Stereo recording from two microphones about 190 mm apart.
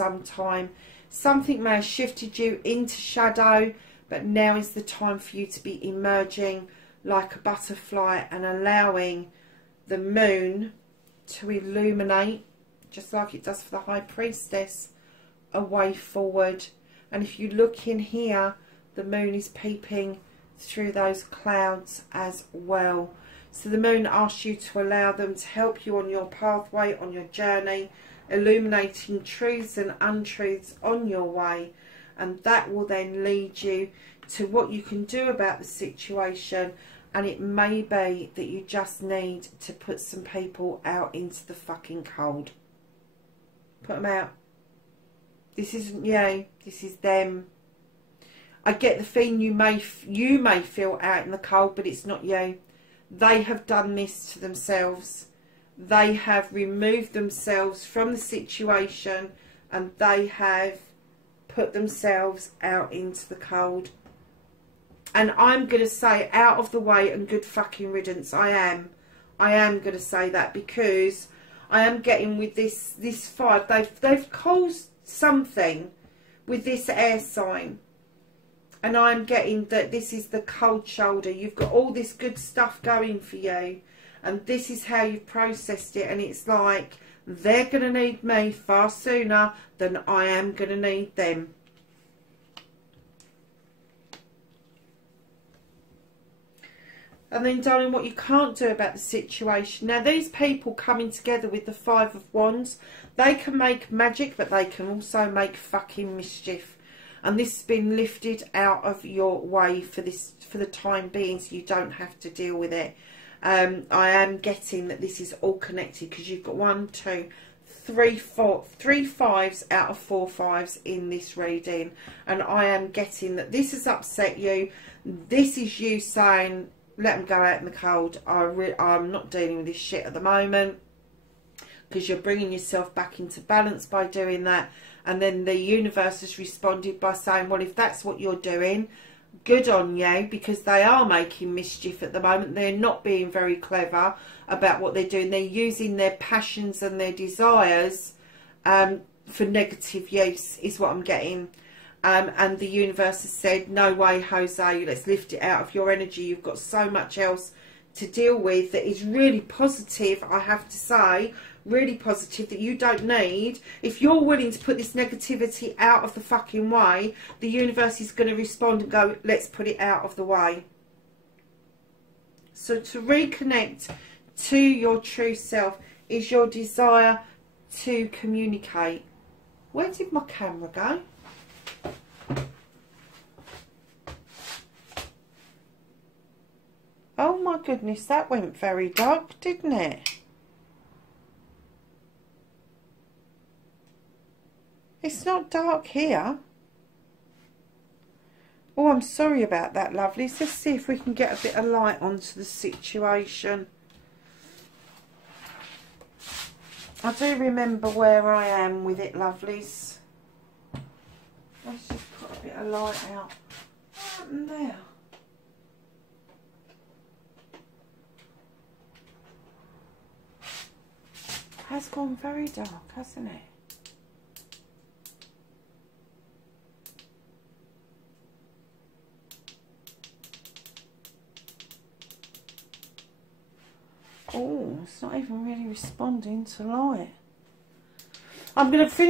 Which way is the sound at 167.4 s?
50° left (ahead or behind).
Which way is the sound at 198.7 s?
5° left (ahead or behind).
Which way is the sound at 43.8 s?
50° left (ahead or behind).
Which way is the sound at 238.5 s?
10° left (ahead or behind).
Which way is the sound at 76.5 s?
50° left (ahead or behind).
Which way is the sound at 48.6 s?
45° left (ahead or behind).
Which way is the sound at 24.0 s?
50° left (ahead or behind).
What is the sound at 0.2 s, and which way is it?
Speech, 45° left (ahead or behind).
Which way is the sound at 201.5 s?
55° right (ahead or behind).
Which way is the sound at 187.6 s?
5° right (ahead or behind).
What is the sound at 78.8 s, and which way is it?
Speech, 50° left (ahead or behind).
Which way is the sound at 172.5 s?
50° left (ahead or behind).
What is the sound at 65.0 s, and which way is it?
Speech, 50° left (ahead or behind).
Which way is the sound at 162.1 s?
50° left (ahead or behind).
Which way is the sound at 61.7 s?
50° left (ahead or behind).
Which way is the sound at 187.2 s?
5° left (ahead or behind).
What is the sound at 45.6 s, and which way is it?
A woman's voice, 50° left (ahead or behind).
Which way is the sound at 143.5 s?
45° left (ahead or behind).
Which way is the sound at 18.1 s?
50° left (ahead or behind).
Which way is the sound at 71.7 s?
50° left (ahead or behind).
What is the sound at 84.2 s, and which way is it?
Speech, 50° left (ahead or behind).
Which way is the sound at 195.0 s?
Centre (ahead or behind).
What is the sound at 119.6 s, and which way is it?
Speech, 50° left (ahead or behind).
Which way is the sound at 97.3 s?
50° left (ahead or behind).